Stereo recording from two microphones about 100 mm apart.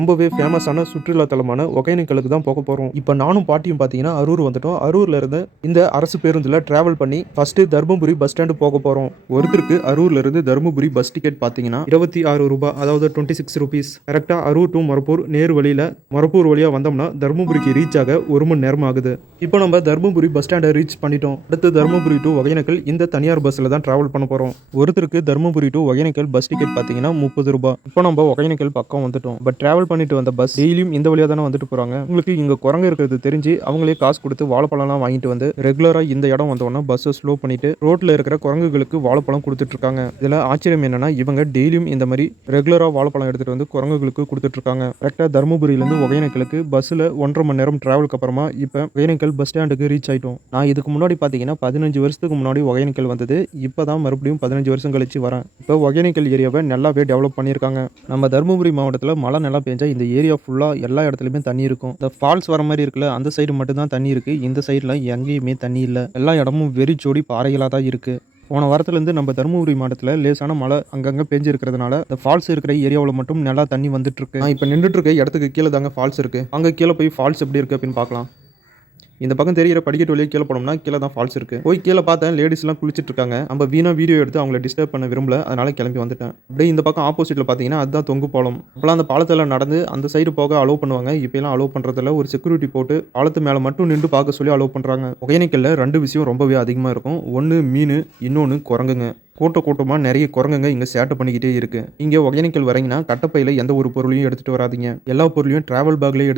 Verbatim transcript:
ரொம்பவே ஃபேமஸான சுற்றுலா தலமான ஒகேனக்கலுக்கு தான் போக போகிறோம். இப்போ நானும் பாட்டியும் பார்த்தீங்கன்னா அரூர் வந்துட்டோம். அரூரில் இருந்து இந்த அரசு பேருந்தில் டிராவல் பண்ணி ஃபர்ஸ்ட் தர்மபுரி பஸ் ஸ்டாண்டு போக போகிறோம். ஒருத்தருக்கு அரூர்ல இருந்து தர்மபுரி பஸ் டிக்கெட் பார்த்தீங்கன்னா இருபத்தி ஆறு ரூபாய், அதாவது டுவெண்ட்டி சிக்ஸ் ருபீஸ். கரெக்டாக அரூர் டு மொரப்பூர் நேரு வழியில் மொரப்பூர் வழியாக வந்தோம்னா தர்மபுரிக்கு ரீச் ஆக ஒரு மணி நேரம் ஆகுது. இப்போ நம்ம தர்மபுரி பஸ் ஸ்டாண்டை ரீச் பண்ணிட்டோம். அடுத்து தர்மபுரி டு ஒகேனக்கல் இந்த தனியார் பஸ்ஸில் தான் டிராவல் பண்ண போகிறோம். ஒருத்தருக்கு Dharmapuri to Hogenakkal bus ticket பார்த்தீங்கன்னா முப்பது ரூபாய். இப்போ நம்ம ஒகேனக்கல் பக்கம் வந்துட்டோம். பட் டிராவல் பண்ணிட்டு வந்த பஸ் டெய்லியும் இந்த வழியாக தானே வந்துட்டு போகிறாங்க. உங்களுக்கு இங்கே குரங்கு இருக்கிறது தெரிஞ்சு அவங்களே காசு கொடுத்து வாழைப்பழம்லாம் வாங்கிட்டு வந்து ரெகுலராக இந்த இடம் வந்தோன்னா பஸ்ஸை ஸ்லோ பண்ணிட்டு ரோட்டில் இருக்கிற குரங்குகளுக்கு வாழைப்பழம் கொடுத்துட்டு இருக்காங்க. இதில் ஆச்சரியம் என்னன்னா இவங்க டெய்லியும் இந்த மாதிரி ரெகுலராக வாழைப்பழம் எடுத்துகிட்டு வந்து குரங்குகளுக்கு கொடுத்துட்டு இருக்காங்க. கரெக்டாக தர்மபுரியிலேருந்து ஒகேனக்கலுக்கு பஸ்ஸில் ஒன்றரை மணி நேரம் டிராவலுக்கு அப்புறமா இப்போ ஒகேனக்கல் பஸ் ஸ்டாண்டுக்கு ரீச் ஆகிட்டோம். நான் இதுக்கு முன்னாடி பார்த்தீங்கன்னா பதினஞ்சு வருஷத்துக்கு முன்னாடி ஒகேனக்கல் வந்தது. இப்போ தான் மறுபடியும் பதினஞ்சு வருஷம் கழிச்சு வரேன். இப்போ ஒகேனக்கல் ஏரியாவை நல்லாவே டெவலப் பண்ணியிருக்காங்க. நம்ம தர்மபுரி மாவட்டத்தில் மழை நல்லா பெஞ்சா இந்த ஏரியா ஃபுல்லாக எல்லா இடத்துலையுமே தண்ணி இருக்கும். இந்த ஃபால்ஸ் வர மாதிரி இருக்குல்ல, அந்த சைடு மட்டும் தான் தண்ணி இருக்குது. இந்த சைடில் எங்கேயுமே தண்ணி இல்லை. எல்லா இடமும் வெறிச்சோடி பாறைகளாக தான் இருக்குது. போன வாரத்துலேருந்து நம்ம தருமபுரி மாவட்டத்தில் லேசான மழை அங்கங்கே பெஞ்சிருக்கிறதுனால இந்த ஃபால்ஸ் இருக்கிற ஏரியாவில் மட்டும் நல்லா தண்ணி வந்துட்டு இருக்கு. நான் இப்போ நின்றுட்டு இருக்க இடத்துக்கு கீழே தாங்க ஃபால்ஸ் இருக்குது. அங்கே கீழே போய் ஃபால்ஸ் எப்படி இருக்குது அப்படின்னு பார்க்கலாம். இந்த பக்கம் தெரிகிற படிக்கட்டு வழியாக கீழே போனோம்னா கீழே தான் ஃபால்ஸ் இருக்குது. போய் கீழே பார்த்தேன் லேடிஸ்லாம் குளிச்சுட்டு இருக்காங்க. நம்ம வீணா வீடியோ எடுத்து அவங்கள டிஸ்டர்ப் பண்ண விரும்பல, அதனால கிளம்பி வந்துட்டேன். அப்படியே இந்த பக்கம் ஆப்போசிட்டில் பார்த்தீங்கன்னா அதுதான் தொங்கு பாலம். அப்போலாம் அந்த பாலத்தில் நடந்து அந்த சைடு போக அலோவ் பண்ணுவாங்க. இப்போலாம் அலோவ் பண்ணுறதுல ஒரு செக்யூரிட்டி போட்டு பாலத்து மேலே மட்டும் நின்று பார்க்க சொல்லி அலோவ் பண்ணுறாங்க. ஒகேனக்கல்ல ரெண்டு விஷயம் ரொம்பவே அதிகமாக இருக்கும். ஒன்று மீன், இன்னொன்று குரங்குங்க. கூட்ட கூட்டமாக நிறைய குரங்குங்க இங்கே சேட்டை பண்ணிக்கிட்டே இருக்குது. இங்கே ஒகேனக்கல் வரீங்கன்னா கட்டப்பையில் எந்த ஒரு பொருளையும் எடுத்துகிட்டு வராதிங்க. எல்லா பொருளையும் ட்ராவல் பேக்லேயே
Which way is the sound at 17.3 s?
Centre (ahead or behind).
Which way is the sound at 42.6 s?
30° right (ahead or behind).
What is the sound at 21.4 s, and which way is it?
A man's voice, 30° right (ahead or behind).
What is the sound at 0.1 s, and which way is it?
Speech, 35° right (ahead or behind).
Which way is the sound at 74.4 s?
35° right (ahead or behind).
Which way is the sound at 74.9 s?
35° right (ahead or behind).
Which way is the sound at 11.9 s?
10° right (ahead or behind).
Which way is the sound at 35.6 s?
35° right (ahead or behind).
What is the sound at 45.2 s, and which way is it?
Speech, 20° right (ahead or behind).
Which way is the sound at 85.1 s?
30° right (ahead or behind).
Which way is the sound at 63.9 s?
15° right (ahead or behind).